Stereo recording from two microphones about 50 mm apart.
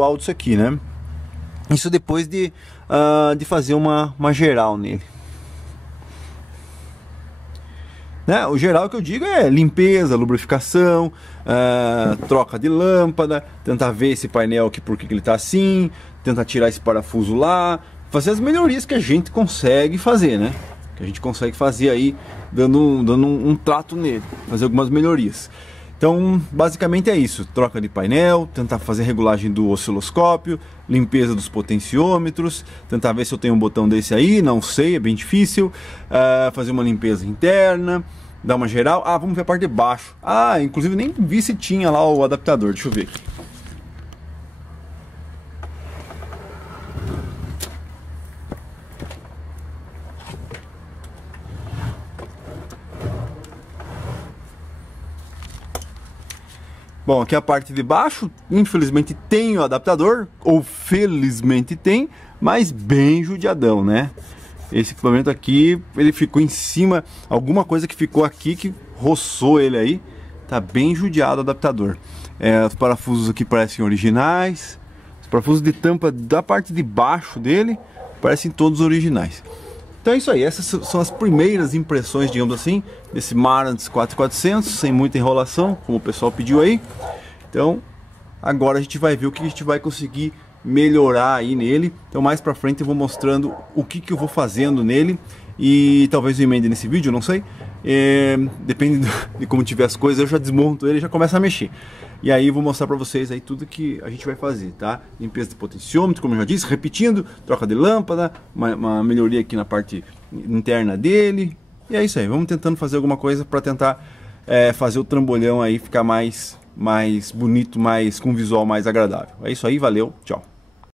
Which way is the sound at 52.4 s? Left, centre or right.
Centre.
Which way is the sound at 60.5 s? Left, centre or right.
Centre.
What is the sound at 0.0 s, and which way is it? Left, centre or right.
Speech, centre.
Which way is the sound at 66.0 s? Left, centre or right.
Centre.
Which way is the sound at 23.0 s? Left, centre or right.
Left.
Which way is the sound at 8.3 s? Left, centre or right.
Centre.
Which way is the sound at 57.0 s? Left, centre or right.
Centre.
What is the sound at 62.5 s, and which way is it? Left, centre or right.
Speech, centre.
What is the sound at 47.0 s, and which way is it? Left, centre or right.
Vehicle, centre.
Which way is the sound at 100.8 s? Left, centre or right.
Centre.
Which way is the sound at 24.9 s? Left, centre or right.
Centre.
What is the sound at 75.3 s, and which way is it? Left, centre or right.
Speech, right.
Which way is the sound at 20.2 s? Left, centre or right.
Centre.